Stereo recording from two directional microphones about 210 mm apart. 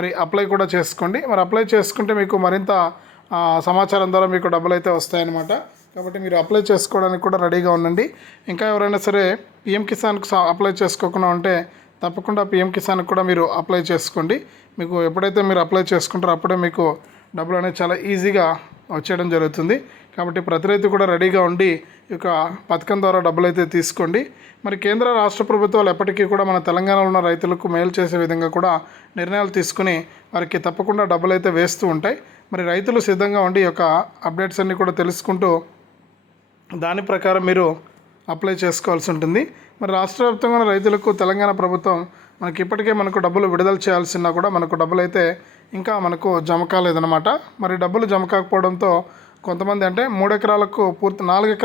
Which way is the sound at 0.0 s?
Centre (ahead or behind).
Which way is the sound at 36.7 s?
5° left (ahead or behind).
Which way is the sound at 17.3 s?
5° left (ahead or behind).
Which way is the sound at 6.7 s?
20° left (ahead or behind).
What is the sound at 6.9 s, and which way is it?
A woman's voice, 5° left (ahead or behind).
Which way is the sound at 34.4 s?
Centre (ahead or behind).